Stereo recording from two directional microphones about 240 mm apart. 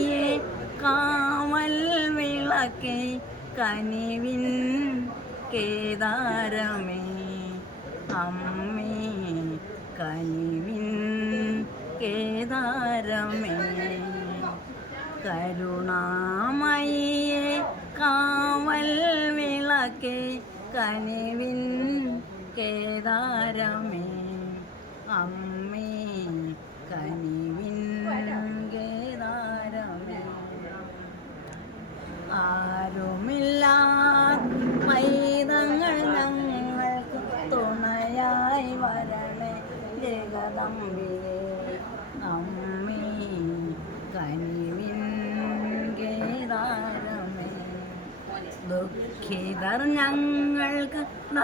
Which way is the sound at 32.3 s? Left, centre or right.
Left.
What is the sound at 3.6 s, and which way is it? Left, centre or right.
Speech, centre.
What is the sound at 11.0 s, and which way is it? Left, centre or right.
Mantra, centre.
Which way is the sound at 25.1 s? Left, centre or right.
Left.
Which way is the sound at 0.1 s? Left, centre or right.
Centre.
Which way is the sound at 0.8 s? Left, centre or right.
Centre.